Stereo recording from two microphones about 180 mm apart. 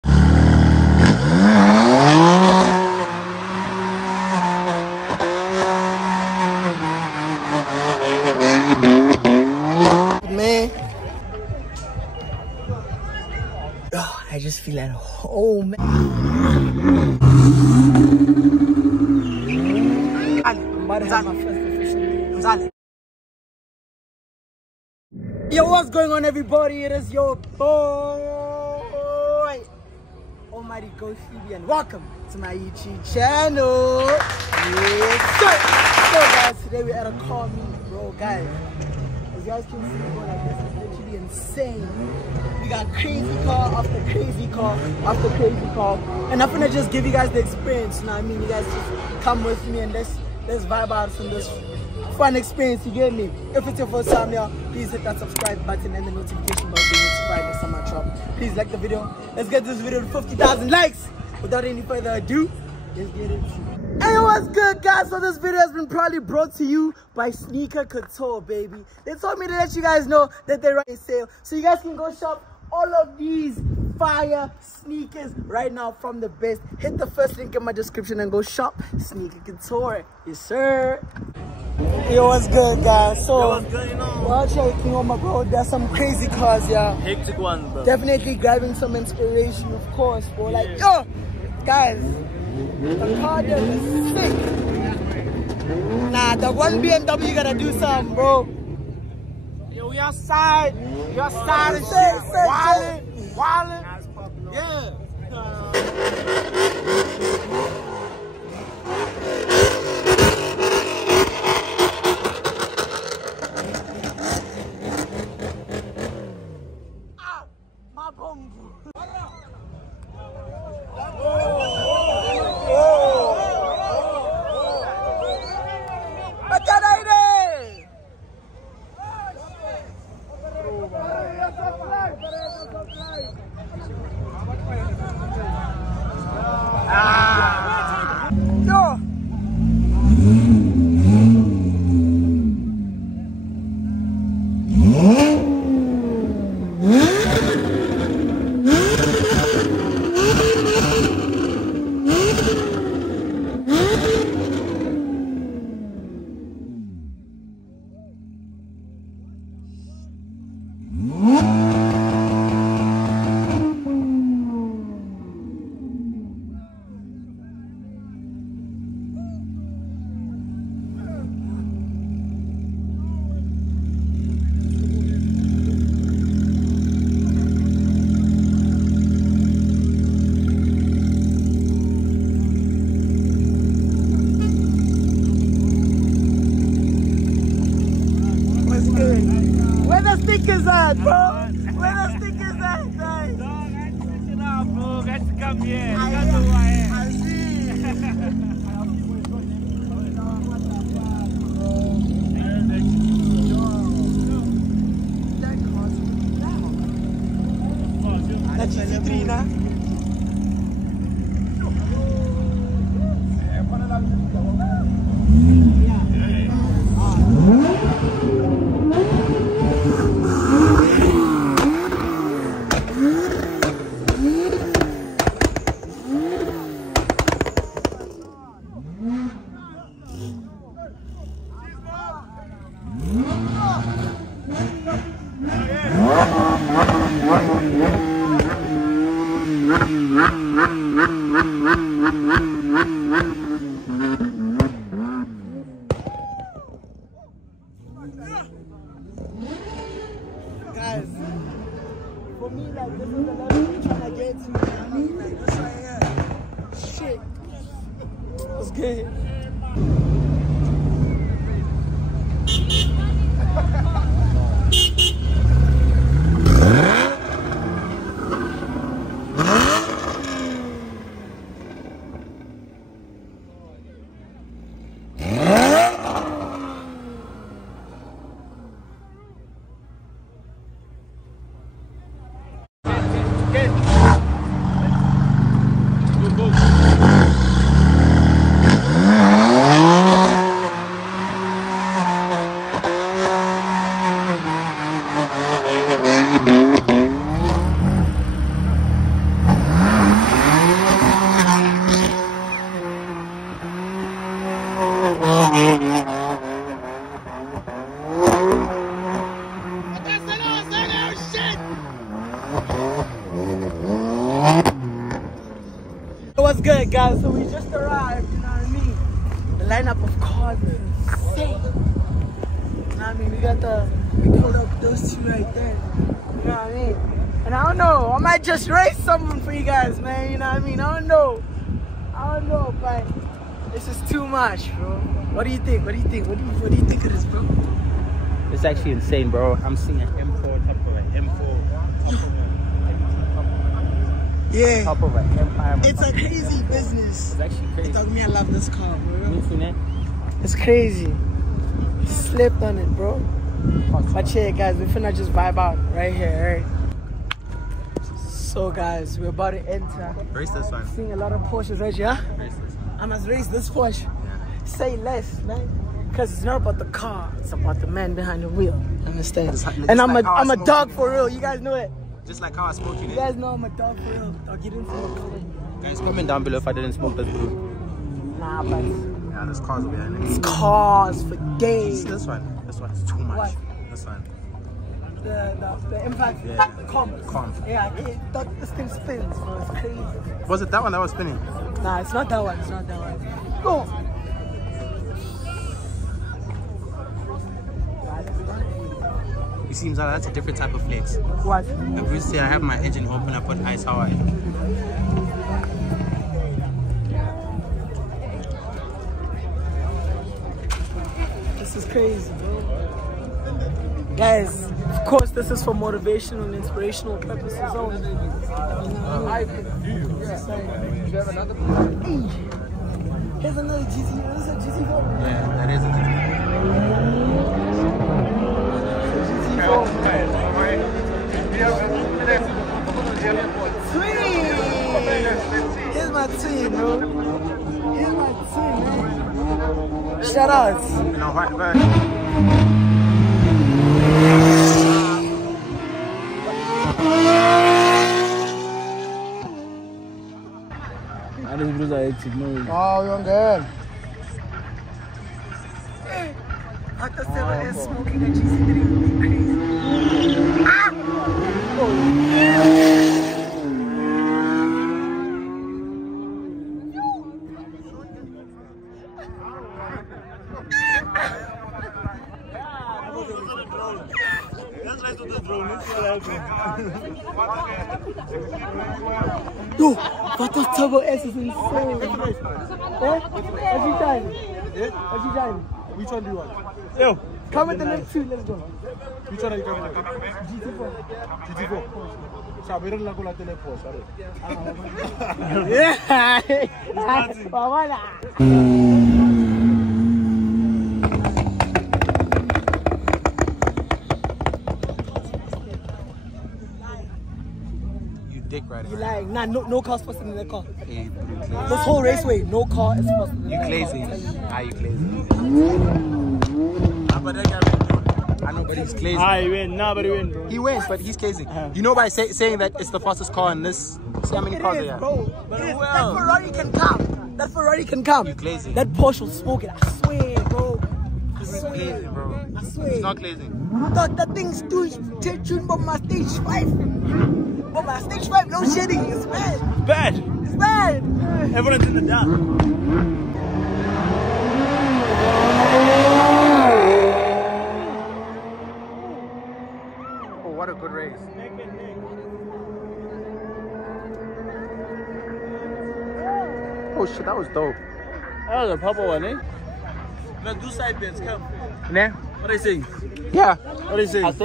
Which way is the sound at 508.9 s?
Centre (ahead or behind).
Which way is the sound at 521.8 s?
35° left (ahead or behind).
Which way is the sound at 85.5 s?
20° left (ahead or behind).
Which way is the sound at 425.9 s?
45° right (ahead or behind).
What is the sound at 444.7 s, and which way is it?
Vehicle, 20° left (ahead or behind).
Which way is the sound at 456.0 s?
Centre (ahead or behind).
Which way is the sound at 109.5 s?
20° left (ahead or behind).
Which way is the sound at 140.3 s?
60° left (ahead or behind).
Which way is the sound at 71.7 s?
Centre (ahead or behind).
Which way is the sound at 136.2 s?
65° left (ahead or behind).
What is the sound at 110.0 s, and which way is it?
Vehicle, 5° left (ahead or behind).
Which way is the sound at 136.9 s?
15° left (ahead or behind).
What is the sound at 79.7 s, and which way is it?
Speech, 10° left (ahead or behind).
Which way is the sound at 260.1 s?
Centre (ahead or behind).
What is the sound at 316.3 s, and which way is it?
Speech, 5° left (ahead or behind).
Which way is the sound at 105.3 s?
30° right (ahead or behind).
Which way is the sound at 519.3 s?
Centre (ahead or behind).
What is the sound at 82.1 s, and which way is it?
Speech, 10° left (ahead or behind).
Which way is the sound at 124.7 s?
60° left (ahead or behind).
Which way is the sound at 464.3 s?
20° right (ahead or behind).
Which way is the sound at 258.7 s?
Centre (ahead or behind).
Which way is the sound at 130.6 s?
60° left (ahead or behind).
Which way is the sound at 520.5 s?
25° left (ahead or behind).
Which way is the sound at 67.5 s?
25° left (ahead or behind).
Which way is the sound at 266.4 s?
35° right (ahead or behind).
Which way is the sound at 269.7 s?
Centre (ahead or behind).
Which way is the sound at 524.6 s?
10° left (ahead or behind).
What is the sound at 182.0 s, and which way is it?
Vehicle, 35° right (ahead or behind).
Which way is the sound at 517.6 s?
Centre (ahead or behind).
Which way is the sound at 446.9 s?
Centre (ahead or behind).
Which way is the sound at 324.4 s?
65° left (ahead or behind).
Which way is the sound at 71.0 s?
20° left (ahead or behind).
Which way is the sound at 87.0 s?
10° right (ahead or behind).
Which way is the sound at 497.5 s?
15° left (ahead or behind).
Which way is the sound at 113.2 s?
35° right (ahead or behind).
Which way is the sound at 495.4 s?
65° left (ahead or behind).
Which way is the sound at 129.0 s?
60° left (ahead or behind).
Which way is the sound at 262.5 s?
Centre (ahead or behind).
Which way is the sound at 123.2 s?
35° left (ahead or behind).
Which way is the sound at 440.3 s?
Centre (ahead or behind).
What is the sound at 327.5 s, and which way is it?
Speech, centre (ahead or behind).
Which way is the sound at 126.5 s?
15° left (ahead or behind).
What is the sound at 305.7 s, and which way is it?
Vehicle, 5° left (ahead or behind).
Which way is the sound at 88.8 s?
25° left (ahead or behind).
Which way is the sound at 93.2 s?
5° left (ahead or behind).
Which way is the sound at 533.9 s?
10° left (ahead or behind).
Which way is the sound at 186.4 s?
5° left (ahead or behind).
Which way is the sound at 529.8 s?
30° left (ahead or behind).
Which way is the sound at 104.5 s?
25° right (ahead or behind).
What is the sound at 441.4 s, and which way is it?
Vehicle, 5° left (ahead or behind).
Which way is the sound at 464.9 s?
Centre (ahead or behind).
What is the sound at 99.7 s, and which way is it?
Speech, 30° right (ahead or behind).